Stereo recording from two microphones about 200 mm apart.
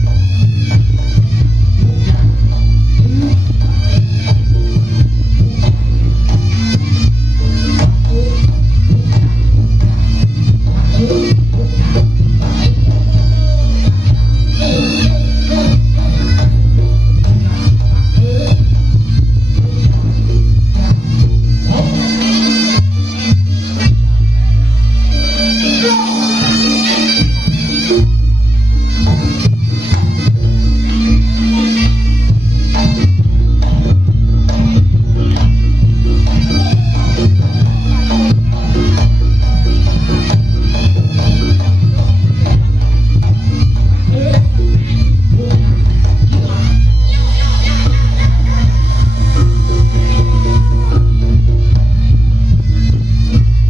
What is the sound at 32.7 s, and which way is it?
Music, 55° right (ahead or behind).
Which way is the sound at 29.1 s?
55° right (ahead or behind).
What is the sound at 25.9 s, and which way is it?
Bagpipes, 55° right (ahead or behind).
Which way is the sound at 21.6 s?
55° right (ahead or behind).